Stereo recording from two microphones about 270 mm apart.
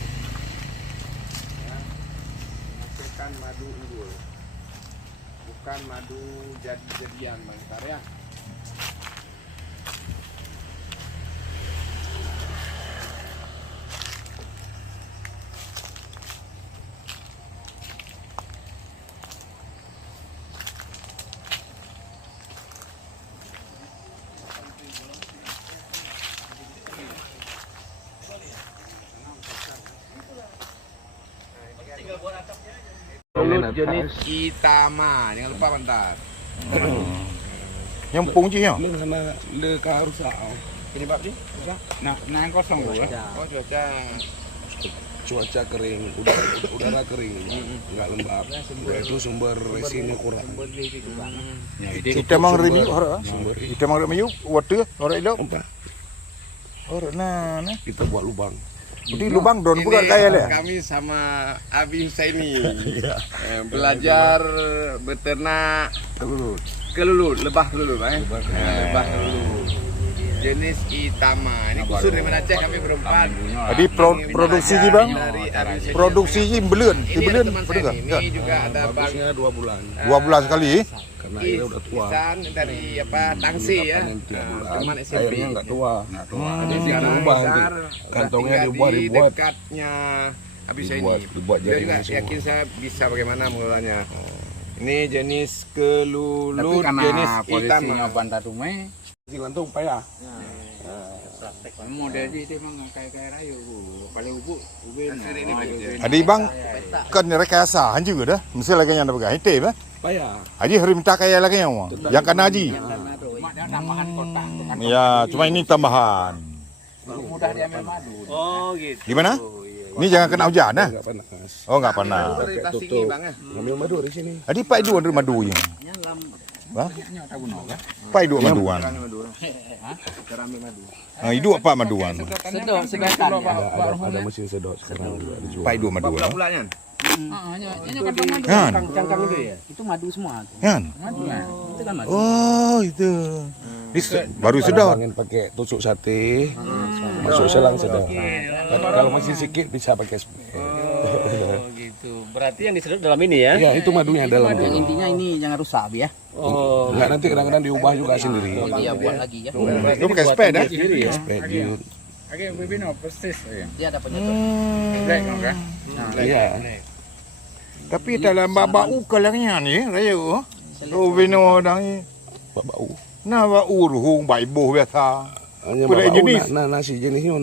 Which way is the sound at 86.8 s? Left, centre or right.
Centre.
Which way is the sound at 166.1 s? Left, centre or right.
Right.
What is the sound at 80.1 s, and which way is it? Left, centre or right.
Speech, centre.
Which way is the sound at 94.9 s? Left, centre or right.
Right.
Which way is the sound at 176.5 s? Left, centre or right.
Right.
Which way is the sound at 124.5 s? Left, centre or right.
Centre.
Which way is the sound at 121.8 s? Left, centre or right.
Centre.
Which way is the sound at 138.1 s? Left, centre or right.
Centre.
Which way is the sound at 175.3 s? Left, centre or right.
Right.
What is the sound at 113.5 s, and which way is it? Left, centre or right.
Speech, left.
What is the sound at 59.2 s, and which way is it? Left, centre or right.
Speech, centre.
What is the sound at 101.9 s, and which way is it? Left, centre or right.
Speech, left.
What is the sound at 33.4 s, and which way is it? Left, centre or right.
A man's voice, centre.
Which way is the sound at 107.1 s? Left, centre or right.
Centre.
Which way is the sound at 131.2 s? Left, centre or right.
Centre.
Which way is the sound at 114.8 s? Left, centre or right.
Centre.